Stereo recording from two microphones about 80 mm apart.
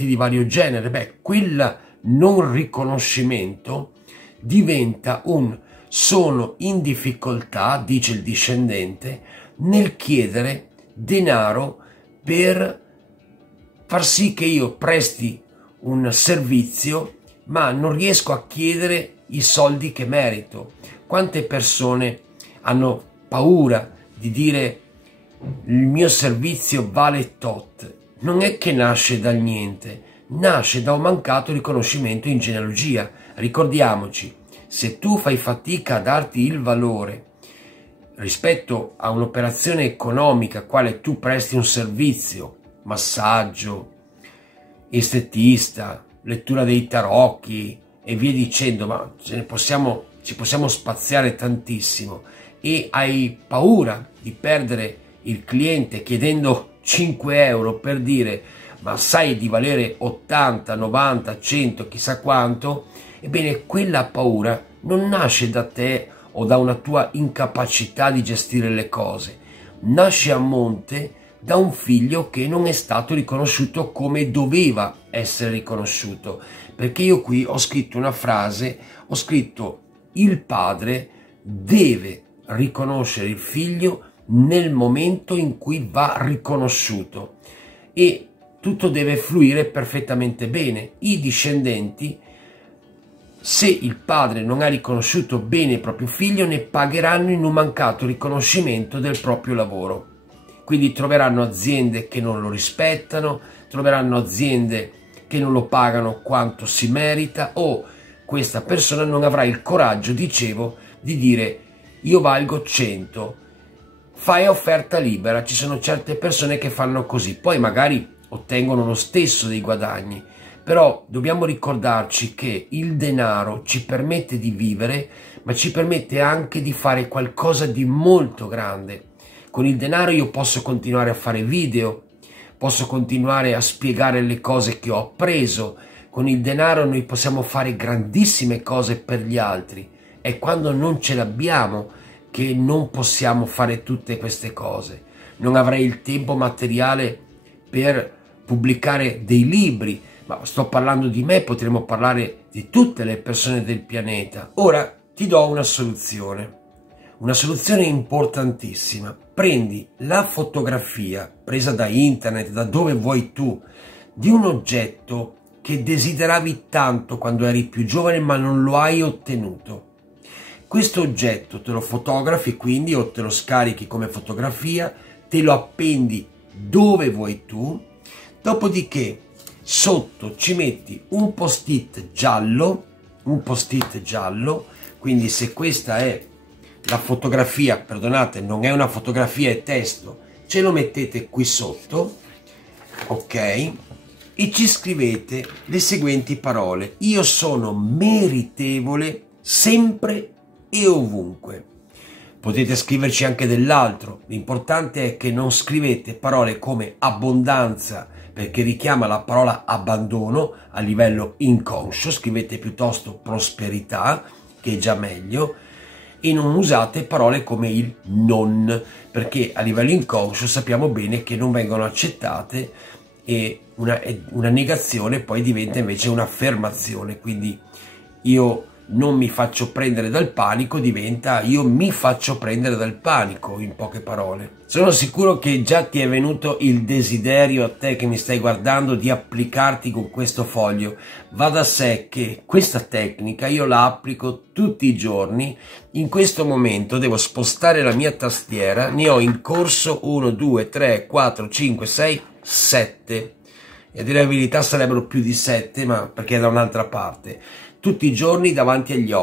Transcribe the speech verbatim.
di vario genere, beh, quel non riconoscimento diventa un sono in difficoltà, dice il discendente, nel chiedere denaro per far sì che io presti un servizio, ma non riesco a chiedere i soldi che merito. Quante persone hanno paura di dire il mio servizio vale tot? Non è che nasce dal niente, nasce da un mancato riconoscimento in genealogia. Ricordiamoci, se tu fai fatica a darti il valore rispetto a un'operazione economica quale tu presti un servizio, massaggio, estetista, lettura dei tarocchi e via dicendo, ma ce ne possiamo, ci possiamo spaziare tantissimo, e hai paura di perdere il cliente chiedendo cinque euro per dire ma sai di valere ottanta, novanta, cento, chissà quanto, ebbene quella paura non nasce da te o da una tua incapacità di gestire le cose, nasce a monte da un figlio che non è stato riconosciuto come doveva essere riconosciuto. Perché io qui ho scritto una frase, ho scritto il padre deve riconoscere il figlio nel momento in cui va riconosciuto e tutto deve fluire perfettamente bene. I discendenti, se il padre non ha riconosciuto bene il proprio figlio, ne pagheranno in un mancato riconoscimento del proprio lavoro. Quindi troveranno aziende che non lo rispettano, troveranno aziende che non lo pagano quanto si merita, o questa persona non avrà il coraggio, dicevo, di dire io valgo cento, fai offerta libera. Ci sono certe persone che fanno così, poi magari ottengono lo stesso dei guadagni, però dobbiamo ricordarci che il denaro ci permette di vivere, ma ci permette anche di fare qualcosa di molto grande. Con il denaro io posso continuare a fare video, posso continuare a spiegare le cose che ho appreso. Con il denaro noi possiamo fare grandissime cose per gli altri. È quando non ce l'abbiamo che non possiamo fare tutte queste cose. Non avrei il tempo materiale per pubblicare dei libri, ma sto parlando di me, potremmo parlare di tutte le persone del pianeta. Ora ti do una soluzione. Una soluzione importantissima. Prendi la fotografia presa da internet, da dove vuoi tu, di un oggetto che desideravi tanto quando eri più giovane ma non lo hai ottenuto. Questo oggetto te lo fotografi quindi o te lo scarichi come fotografia, te lo appendi dove vuoi tu, dopodiché sotto ci metti un post-it giallo, un post-it giallo, quindi se questa è la fotografia, perdonate, non è una fotografia, è testo, ce lo mettete qui sotto, ok, e ci scrivete le seguenti parole: io sono meritevole sempre e ovunque. Potete scriverci anche dell'altro, l'importante è che non scrivete parole come abbondanza, perché richiama la parola abbandono a livello inconscio, scrivete piuttosto prosperità, che è già meglio, e non usate parole come il non, perché a livello inconscio sappiamo bene che non vengono accettate e una, una negazione poi diventa invece un'affermazione. Quindi io non mi faccio prendere dal panico diventa io mi faccio prendere dal panico, in poche parole. Sono sicuro che già ti è venuto il desiderio, a te che mi stai guardando, di applicarti con questo foglio. Va da sé che questa tecnica io la applico tutti i giorni. In questo momento devo spostare la mia tastiera, ne ho in corso uno, due, tre, quattro, cinque, sei, sette, e a dire la verità sarebbero più di sette, ma perché è da un'altra parte. Tutti i giorni davanti agli occhi.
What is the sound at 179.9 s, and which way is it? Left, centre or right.
Speech, left.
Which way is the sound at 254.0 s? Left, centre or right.
Centre.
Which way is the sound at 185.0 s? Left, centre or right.
Centre.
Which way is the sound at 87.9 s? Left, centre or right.
Left.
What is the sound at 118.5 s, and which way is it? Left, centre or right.
Speech, left.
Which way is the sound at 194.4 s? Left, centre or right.
Left.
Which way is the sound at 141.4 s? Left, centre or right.
Left.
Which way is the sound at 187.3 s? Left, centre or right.
Centre.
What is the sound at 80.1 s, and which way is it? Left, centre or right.
Speech, left.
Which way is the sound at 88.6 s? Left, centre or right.
Centre.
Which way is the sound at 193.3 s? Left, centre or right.
Centre.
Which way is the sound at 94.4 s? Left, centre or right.
Left.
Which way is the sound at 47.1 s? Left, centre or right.
Left.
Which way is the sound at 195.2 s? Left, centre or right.
Centre.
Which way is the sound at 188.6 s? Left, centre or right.
Centre.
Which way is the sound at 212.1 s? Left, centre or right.
Left.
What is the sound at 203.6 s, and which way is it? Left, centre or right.
Speech, left.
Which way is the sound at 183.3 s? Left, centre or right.
Centre.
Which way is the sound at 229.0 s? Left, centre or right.
Left.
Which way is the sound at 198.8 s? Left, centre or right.
Centre.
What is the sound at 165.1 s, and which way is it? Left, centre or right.
Speech, left.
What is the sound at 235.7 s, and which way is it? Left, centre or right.
Speech, left.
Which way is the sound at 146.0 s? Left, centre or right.
Left.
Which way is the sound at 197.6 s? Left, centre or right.
Left.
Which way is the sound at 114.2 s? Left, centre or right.
Left.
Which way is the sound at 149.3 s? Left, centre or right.
Left.